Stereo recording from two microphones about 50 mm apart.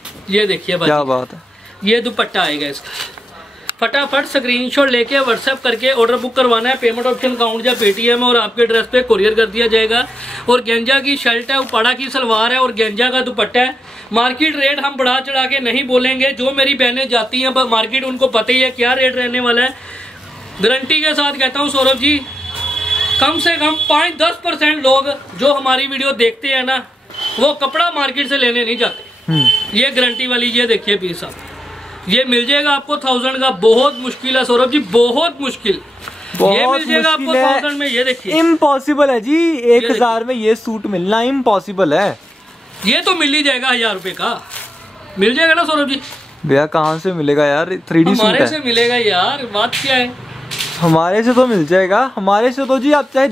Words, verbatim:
ये देखिए क्या बात है, ये दुपट्टा आएगा इसका। फटाफट स्क्रीनशॉट लेके व्हाट्सएप करके ऑर्डर बुक करवाना है। पेमेंट ऑप्शन अकाउंट या पेटीएम और आपके एड्रेस पे कुरियर कर दिया जाएगा। और गेंजा की शर्ट है, उपाड़ा की सलवार है और गेंजा का दुपट्टा है। मार्केट रेट हम बढ़ा चढ़ा के नहीं बोलेंगे, जो मेरी बहनें जाती हैं मार्केट उनको पता ही है क्या रेट रहने वाला है। गारंटी के साथ कहता हूँ सौरभ जी, कम से कम पाँच दस परसेंट लोग जो हमारी वीडियो देखते हैं ना, वो कपड़ा मार्केट से लेने नहीं जाते। ये गारंटी वाली, ये देखिए पीस साहब, ये मिल जाएगा आपको थाउजेंड का। बहुत मुश्किल है सौरभ जी, बहुत मुश्किल। ये मिल जाएगा आपको थाउजेंड में। ये देखिए इम्पॉसिबल है जी, एक हजार में ये सूट मिलना इम्पॉसिबल है। ये तो मिल ही जाएगा, हजार रुपए का मिल जाएगा ना सौरभ जी। भैया कहाँ से मिलेगा यार, थ्री डी सूट है। हमारे से मिलेगा यार, बात क्या है, हमारे से तो मिल जाएगा। हमारे से तो जी आप चाहे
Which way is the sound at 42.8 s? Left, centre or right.
Centre.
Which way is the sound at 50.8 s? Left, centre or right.
Centre.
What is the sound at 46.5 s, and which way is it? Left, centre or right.
A man's voice, centre.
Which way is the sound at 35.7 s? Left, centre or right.
Centre.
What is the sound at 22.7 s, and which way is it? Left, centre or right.
Speech, centre.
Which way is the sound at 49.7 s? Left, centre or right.
Centre.